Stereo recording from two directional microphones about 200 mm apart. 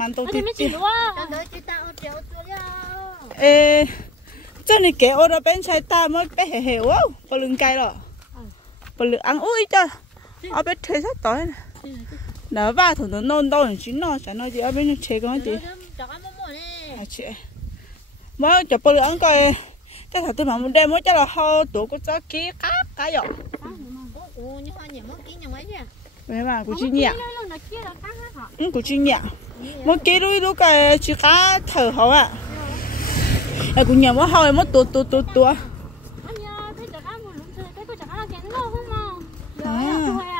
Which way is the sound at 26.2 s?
45° left (ahead or behind).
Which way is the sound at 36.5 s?
Centre (ahead or behind).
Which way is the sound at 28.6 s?
40° left (ahead or behind).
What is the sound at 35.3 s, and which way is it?
Speech, 45° left (ahead or behind).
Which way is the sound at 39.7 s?
40° left (ahead or behind).